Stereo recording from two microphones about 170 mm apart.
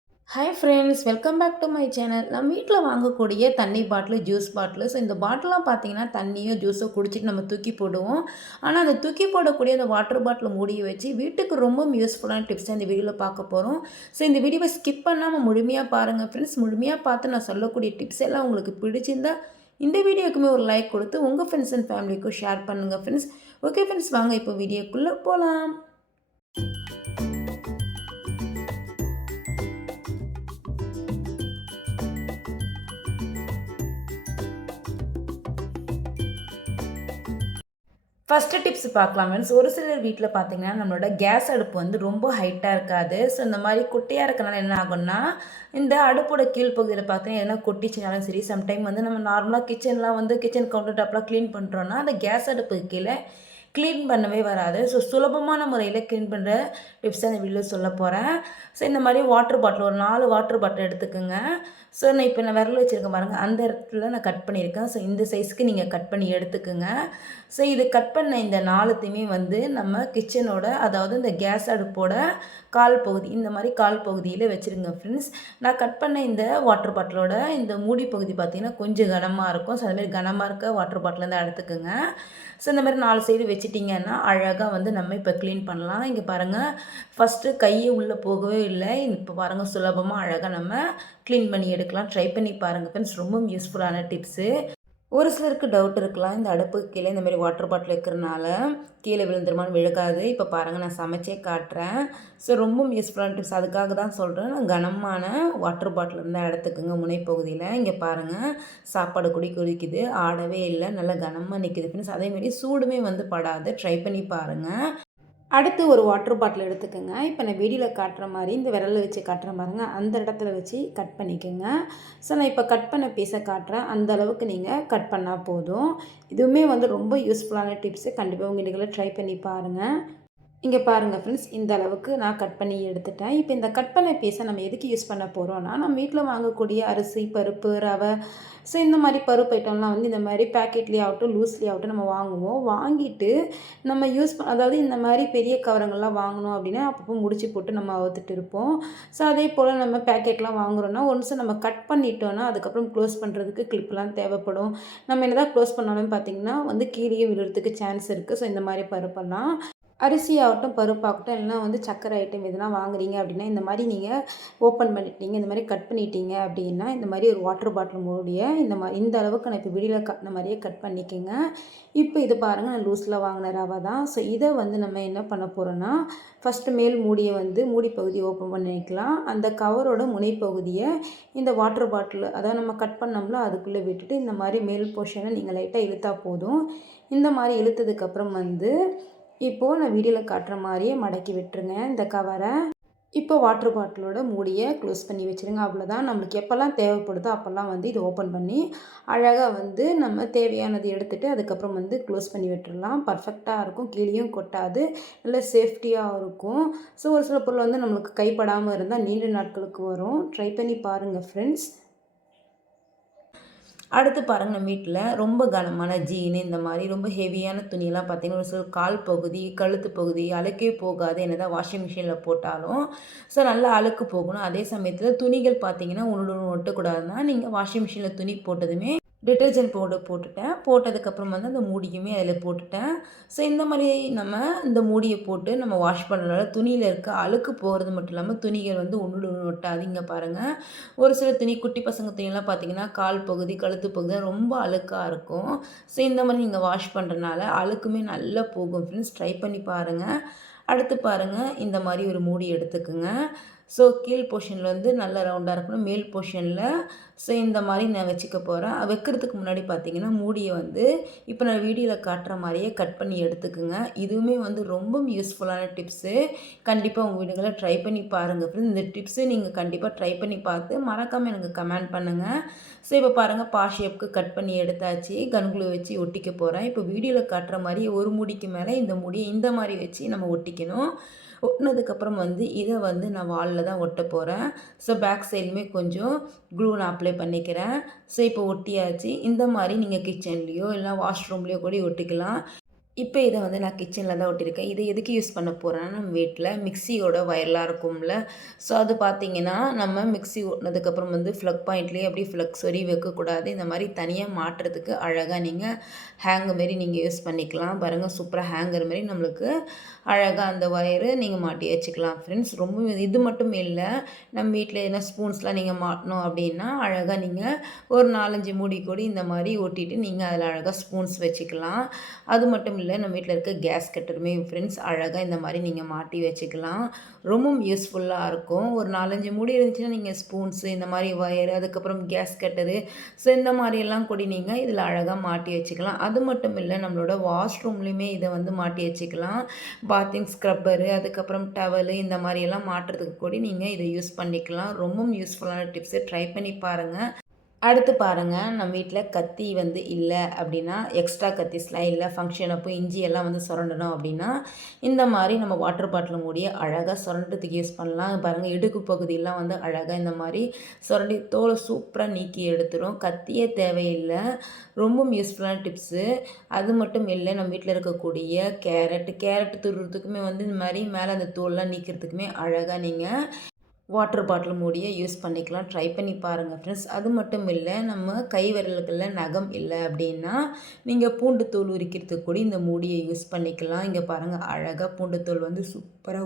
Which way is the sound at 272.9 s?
10° right (ahead or behind).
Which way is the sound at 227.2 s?
10° right (ahead or behind).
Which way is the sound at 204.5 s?
15° right (ahead or behind).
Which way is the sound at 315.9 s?
5° right (ahead or behind).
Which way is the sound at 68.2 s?
15° right (ahead or behind).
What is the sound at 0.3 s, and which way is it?
A woman's voice, 25° right (ahead or behind).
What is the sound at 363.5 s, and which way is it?
Speech, 10° right (ahead or behind).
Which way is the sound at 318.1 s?
5° right (ahead or behind).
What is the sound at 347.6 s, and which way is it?
Speech, 20° right (ahead or behind).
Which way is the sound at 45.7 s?
15° right (ahead or behind).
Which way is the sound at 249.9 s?
15° right (ahead or behind).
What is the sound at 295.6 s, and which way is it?
A woman's voice, 5° right (ahead or behind).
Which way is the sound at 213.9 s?
15° right (ahead or behind).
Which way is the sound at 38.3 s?
20° right (ahead or behind).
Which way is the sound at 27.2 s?
Centre (ahead or behind).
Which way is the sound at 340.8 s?
10° right (ahead or behind).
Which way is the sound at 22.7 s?
10° right (ahead or behind).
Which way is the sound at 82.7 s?
10° right (ahead or behind).